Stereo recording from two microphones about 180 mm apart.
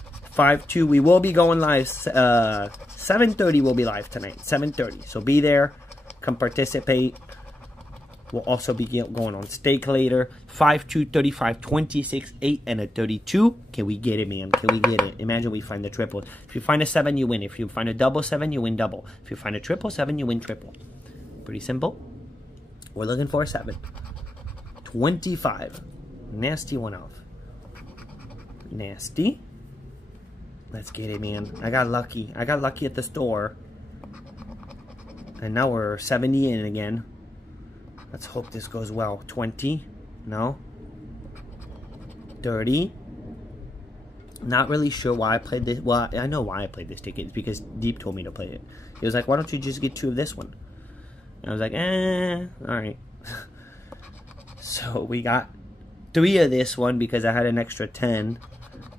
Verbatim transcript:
five two. We will be going live. Uh, seven thirty we'll be live tonight. seven thirty. So be there. Come participate. We'll also be going on stake later. five two, thirty-five, twenty-six, eight, and a thirty-two. Can we get it, man? Can we get it? Imagine we find the triple. If you find a seven, you win. If you find a double seven, you win double. If you find a triple seven, you win triple. Pretty simple. We're looking for a seven. twenty-five. Nasty one off. Nasty. Let's get it, man. I got lucky. I got lucky at the store. And now we're seventy in again. Let's hope this goes well. twenty. No. thirty. Not really sure why I played this. Well, I know why I played this ticket. It's because Deep told me to play it. He was like, why don't you just get two of this one? And I was like, eh. Alright. So we got three of this one because I had an extra ten.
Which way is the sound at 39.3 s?
15° left (ahead or behind).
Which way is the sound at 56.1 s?
Centre (ahead or behind).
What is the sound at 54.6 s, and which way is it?
Speech, 15° left (ahead or behind).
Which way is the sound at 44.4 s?
20° left (ahead or behind).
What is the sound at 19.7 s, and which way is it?
Speech, 5° left (ahead or behind).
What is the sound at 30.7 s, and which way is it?
Speech, 15° left (ahead or behind).